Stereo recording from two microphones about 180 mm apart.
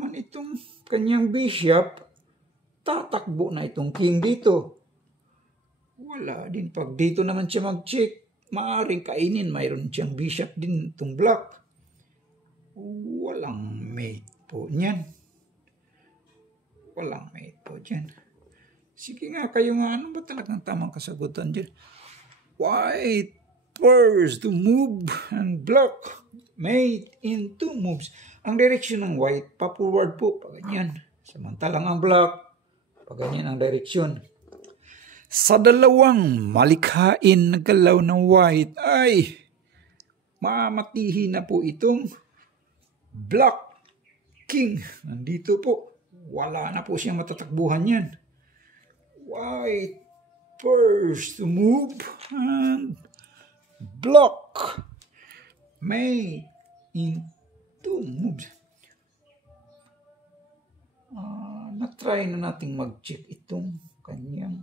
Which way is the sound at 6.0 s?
45° right (ahead or behind).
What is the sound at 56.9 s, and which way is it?
Speech, 40° right (ahead or behind).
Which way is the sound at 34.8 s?
45° right (ahead or behind).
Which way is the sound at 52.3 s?
60° right (ahead or behind).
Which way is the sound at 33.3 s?
30° right (ahead or behind).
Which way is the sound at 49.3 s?
40° right (ahead or behind).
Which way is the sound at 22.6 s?
60° right (ahead or behind).